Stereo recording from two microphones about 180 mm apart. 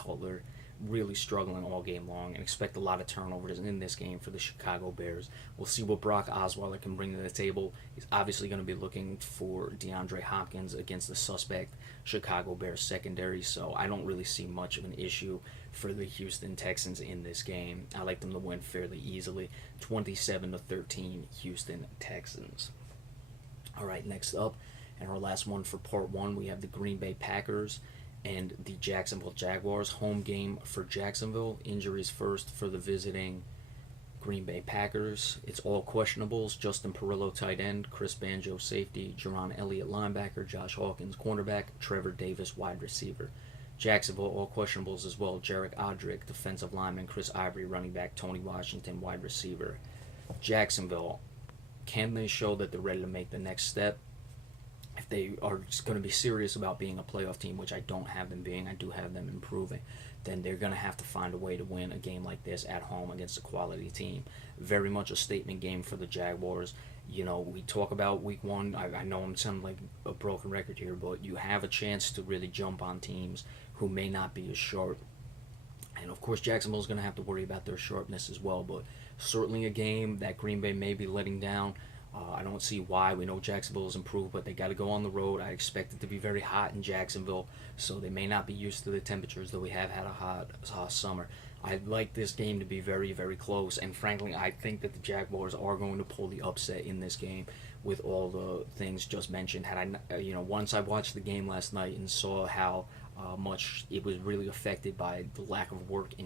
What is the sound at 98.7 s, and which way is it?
Speech, 25° right (ahead or behind).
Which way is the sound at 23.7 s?
35° right (ahead or behind).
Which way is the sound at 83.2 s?
35° right (ahead or behind).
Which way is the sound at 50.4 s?
25° right (ahead or behind).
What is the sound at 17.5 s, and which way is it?
Speech, 20° right (ahead or behind).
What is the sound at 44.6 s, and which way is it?
Speech, 30° right (ahead or behind).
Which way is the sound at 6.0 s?
25° right (ahead or behind).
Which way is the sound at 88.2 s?
25° right (ahead or behind).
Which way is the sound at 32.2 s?
35° right (ahead or behind).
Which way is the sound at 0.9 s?
30° right (ahead or behind).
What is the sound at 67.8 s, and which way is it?
Speech, 25° right (ahead or behind).